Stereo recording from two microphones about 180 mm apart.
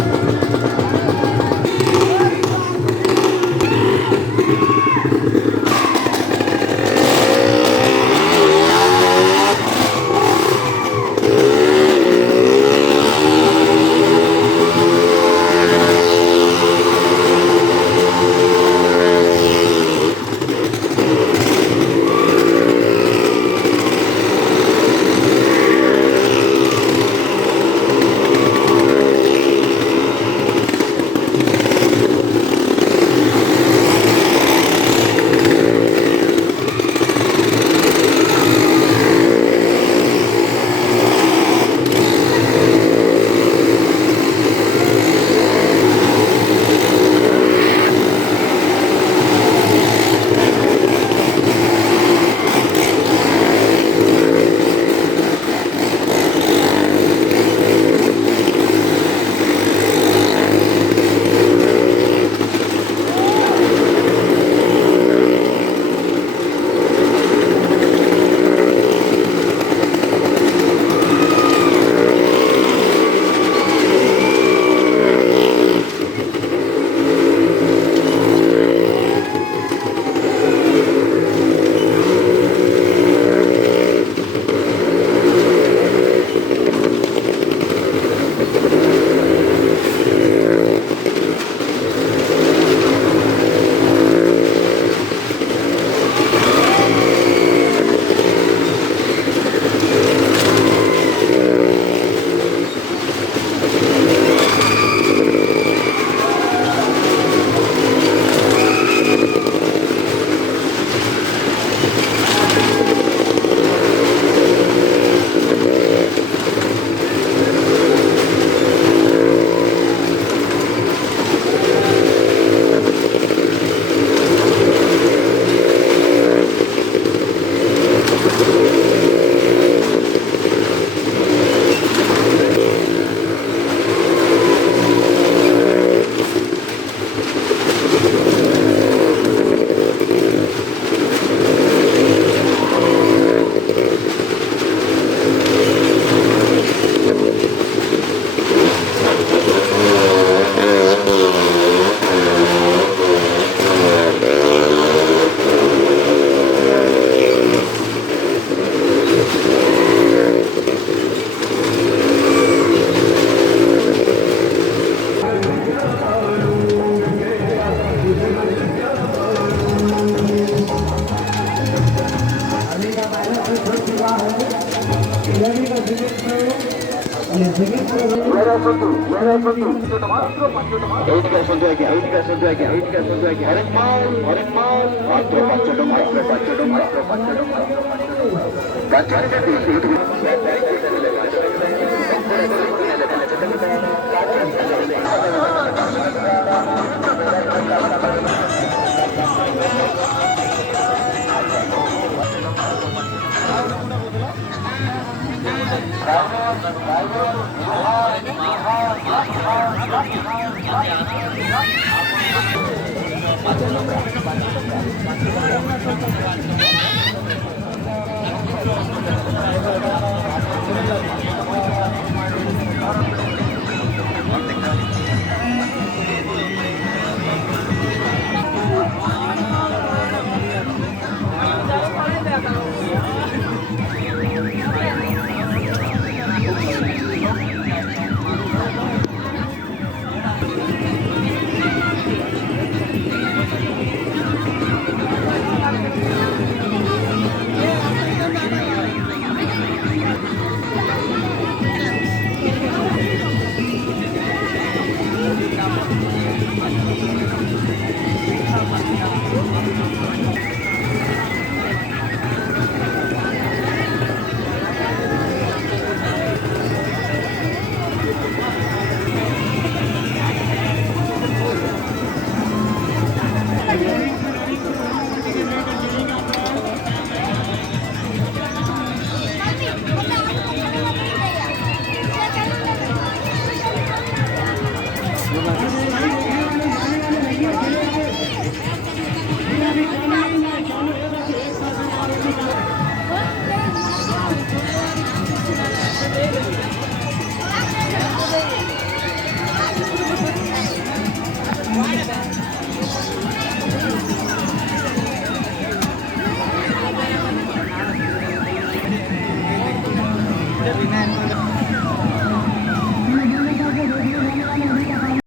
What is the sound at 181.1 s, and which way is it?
A man's voice, 40° right (ahead or behind).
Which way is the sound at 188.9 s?
60° right (ahead or behind).